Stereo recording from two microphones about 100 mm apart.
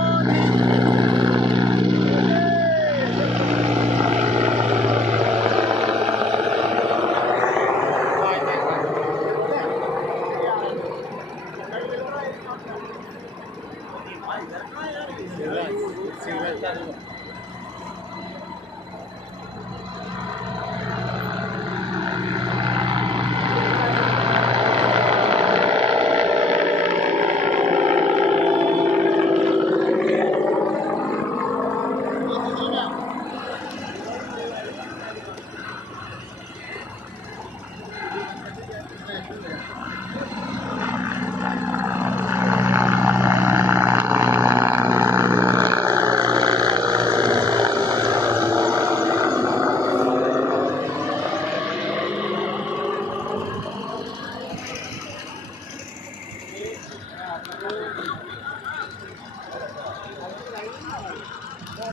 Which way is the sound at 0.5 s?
45° right (ahead or behind).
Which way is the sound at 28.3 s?
90° right.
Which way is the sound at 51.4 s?
10° right (ahead or behind).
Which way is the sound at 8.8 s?
5° left (ahead or behind).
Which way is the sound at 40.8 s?
15° right (ahead or behind).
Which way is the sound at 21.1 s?
55° right (ahead or behind).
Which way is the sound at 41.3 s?
15° right (ahead or behind).